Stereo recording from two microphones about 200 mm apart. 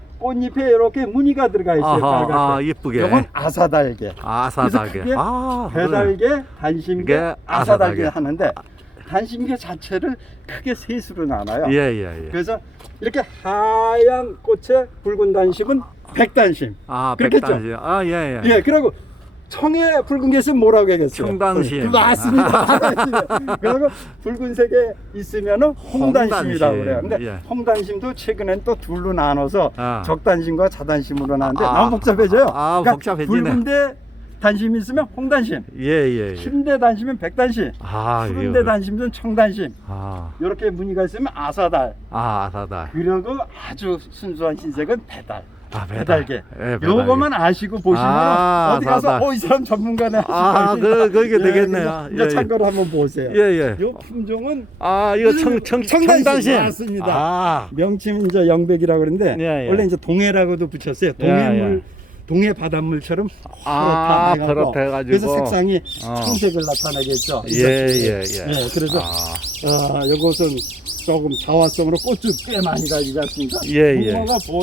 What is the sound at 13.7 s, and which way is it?
Speech, 10° left (ahead or behind).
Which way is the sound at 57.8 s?
40° right (ahead or behind).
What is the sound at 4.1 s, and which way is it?
Speech, 5° right (ahead or behind).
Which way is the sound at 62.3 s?
45° right (ahead or behind).